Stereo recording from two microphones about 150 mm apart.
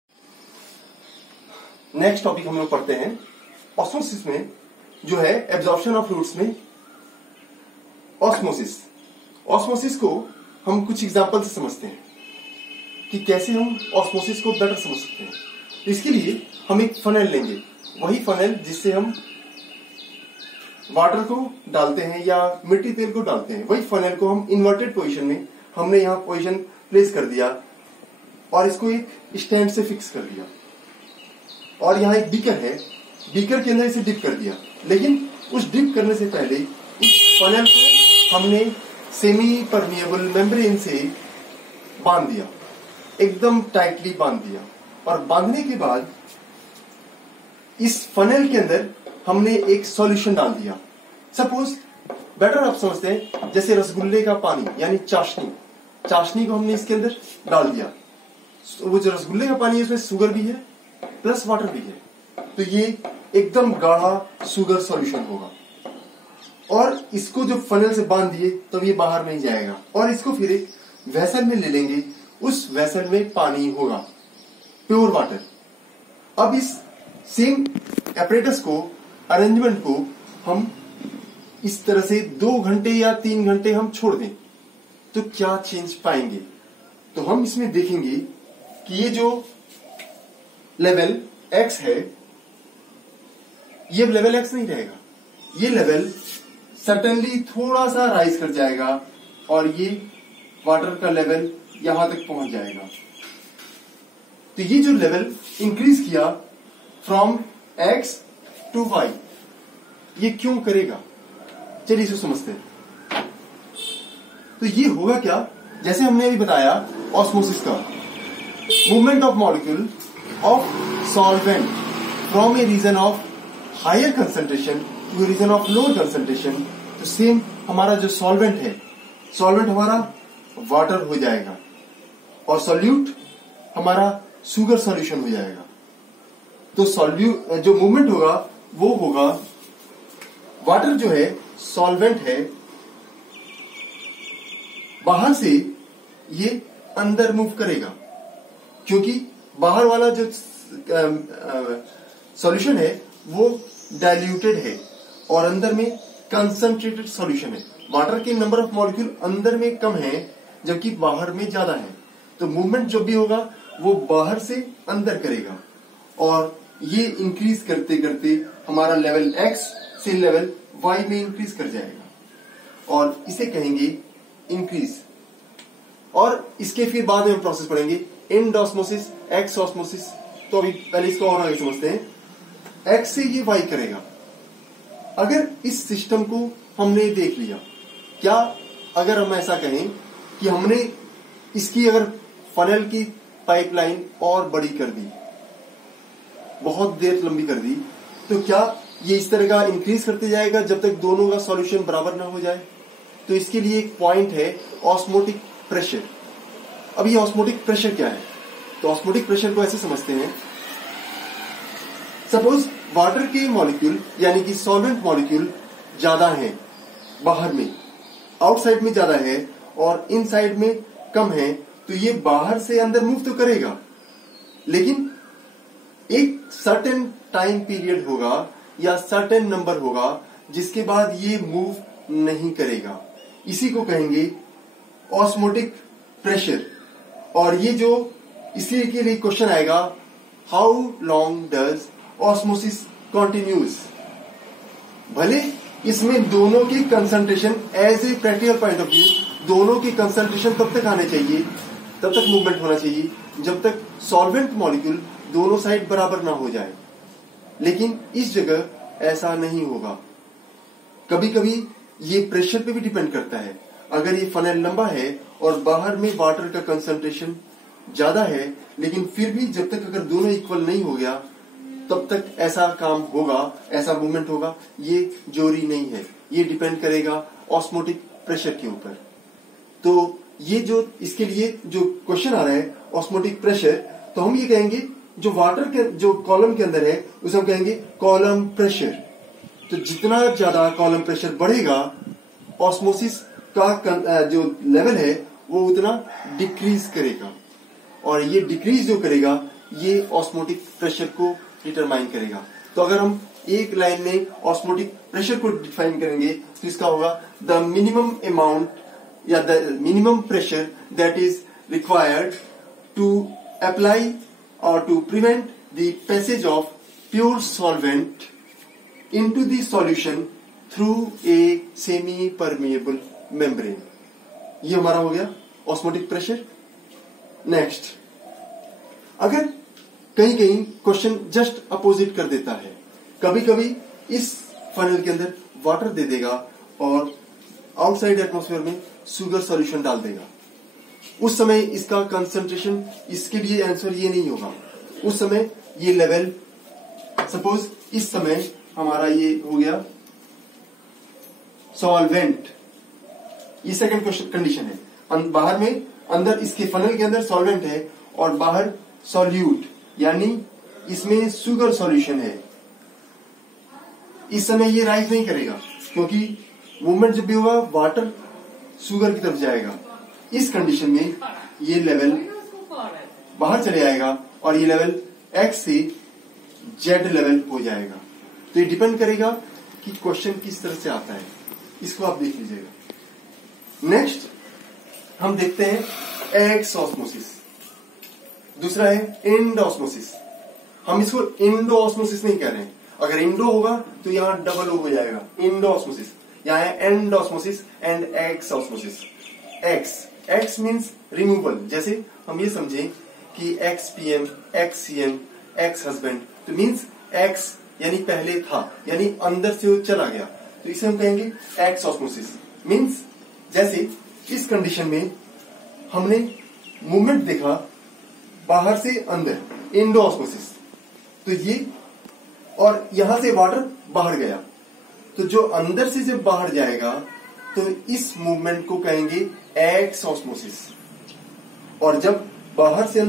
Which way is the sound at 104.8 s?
Centre (ahead or behind).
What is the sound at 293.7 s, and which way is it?
Speech, centre (ahead or behind).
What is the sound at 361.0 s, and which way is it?
Speech, centre (ahead or behind).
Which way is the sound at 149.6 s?
Centre (ahead or behind).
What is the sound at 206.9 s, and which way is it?
Speech, centre (ahead or behind).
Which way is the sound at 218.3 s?
20° right (ahead or behind).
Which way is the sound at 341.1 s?
Centre (ahead or behind).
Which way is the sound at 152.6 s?
Centre (ahead or behind).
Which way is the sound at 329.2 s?
Centre (ahead or behind).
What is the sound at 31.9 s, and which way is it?
Speech, centre (ahead or behind).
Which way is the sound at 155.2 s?
Centre (ahead or behind).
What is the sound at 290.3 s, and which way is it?
Speech, centre (ahead or behind).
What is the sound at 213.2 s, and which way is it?
Speech, centre (ahead or behind).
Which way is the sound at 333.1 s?
Centre (ahead or behind).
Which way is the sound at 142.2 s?
Centre (ahead or behind).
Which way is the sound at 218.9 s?
Centre (ahead or behind).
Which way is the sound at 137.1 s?
Centre (ahead or behind).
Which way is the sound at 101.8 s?
Centre (ahead or behind).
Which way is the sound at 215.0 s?
10° right (ahead or behind).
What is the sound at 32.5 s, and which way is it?
Speech, 20° left (ahead or behind).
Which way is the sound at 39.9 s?
20° right (ahead or behind).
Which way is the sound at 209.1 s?
Centre (ahead or behind).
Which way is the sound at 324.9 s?
Centre (ahead or behind).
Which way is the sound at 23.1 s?
20° right (ahead or behind).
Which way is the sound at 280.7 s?
Centre (ahead or behind).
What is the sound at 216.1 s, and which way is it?
Speech, centre (ahead or behind).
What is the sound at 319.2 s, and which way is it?
Speech, centre (ahead or behind).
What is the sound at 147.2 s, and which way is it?
Speech, centre (ahead or behind).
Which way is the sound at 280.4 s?
20° right (ahead or behind).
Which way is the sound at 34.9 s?
Centre (ahead or behind).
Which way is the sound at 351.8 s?
Centre (ahead or behind).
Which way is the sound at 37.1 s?
Centre (ahead or behind).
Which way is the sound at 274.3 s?
10° left (ahead or behind).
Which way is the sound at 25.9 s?
Centre (ahead or behind).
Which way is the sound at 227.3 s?
15° right (ahead or behind).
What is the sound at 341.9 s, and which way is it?
Speech, centre (ahead or behind).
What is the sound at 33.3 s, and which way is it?
Speech, centre (ahead or behind).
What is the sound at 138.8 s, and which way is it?
Speech, centre (ahead or behind).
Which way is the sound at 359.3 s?
Centre (ahead or behind).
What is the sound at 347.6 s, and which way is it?
Speech, centre (ahead or behind).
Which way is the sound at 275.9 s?
20° right (ahead or behind).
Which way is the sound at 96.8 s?
Centre (ahead or behind).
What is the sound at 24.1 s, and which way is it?
Speech, centre (ahead or behind).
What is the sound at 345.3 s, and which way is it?
Speech, centre (ahead or behind).